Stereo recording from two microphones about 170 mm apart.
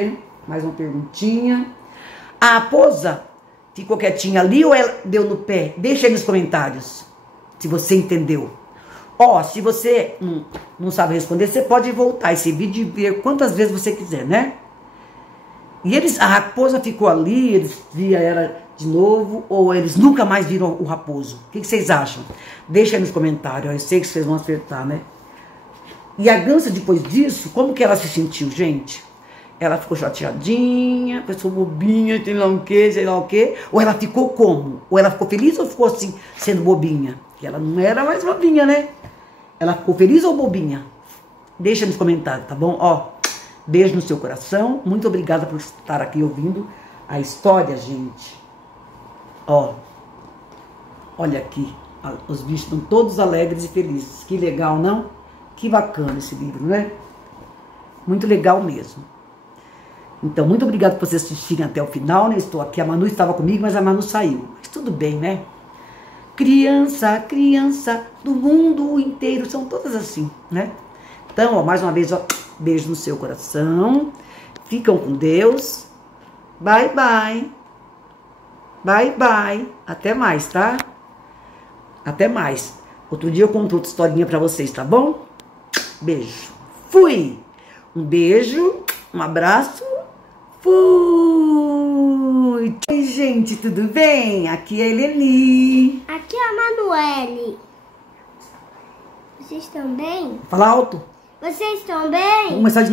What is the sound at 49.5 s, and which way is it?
Speech, centre (ahead or behind).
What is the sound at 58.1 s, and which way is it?
Speech, 10° left (ahead or behind).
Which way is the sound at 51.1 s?
20° left (ahead or behind).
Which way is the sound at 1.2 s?
20° right (ahead or behind).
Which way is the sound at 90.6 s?
5° left (ahead or behind).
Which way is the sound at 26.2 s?
10° right (ahead or behind).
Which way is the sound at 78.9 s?
5° right (ahead or behind).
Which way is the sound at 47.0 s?
15° right (ahead or behind).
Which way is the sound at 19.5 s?
10° right (ahead or behind).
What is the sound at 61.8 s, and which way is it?
Speech, 5° left (ahead or behind).